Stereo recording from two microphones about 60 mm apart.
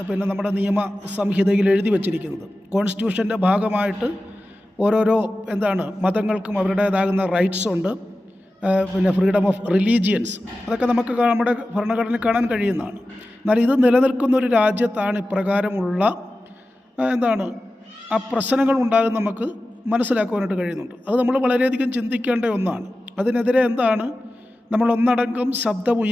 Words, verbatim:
പിന്നെ നമ്മുടെ നിയമ സംഹിതയിൽ എഴുതി വച്ചിരിക്കുന്നത്. കോൺസ്റ്റിറ്റ്യൂഷൻ്റെ ഭാഗമായിട്ട് ഓരോരോ എന്താണ് മതങ്ങൾക്കും അവരുടേതാകുന്ന റൈറ്റ്സ് ഉണ്ട്. പിന്നെ ഫ്രീഡം ഓഫ് റിലീജിയൻസ് അതൊക്കെ നമുക്ക് നമ്മുടെ ഭരണഘടനയിൽ കാണാൻ കഴിയുന്നതാണ്. എന്നാൽ ഇത് നിലനിൽക്കുന്ന ഒരു രാജ്യത്താണ് ഇപ്രകാരമുള്ള എന്താണ് ആ പ്രശ്നങ്ങൾ ഉണ്ടാകുന്ന നമുക്ക് മനസ്സിലാക്കുവാനായിട്ട് കഴിയുന്നുണ്ട്. അത് നമ്മൾ വളരെയധികം ചിന്തിക്കേണ്ട ഒന്നാണ്. അതിനെതിരെ എന്താണ് നമ്മൾ ഒന്നടങ്കം ശബ്ദം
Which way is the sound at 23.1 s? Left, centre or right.
Right.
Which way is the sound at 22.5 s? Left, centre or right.
Right.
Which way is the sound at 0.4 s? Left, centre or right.
Right.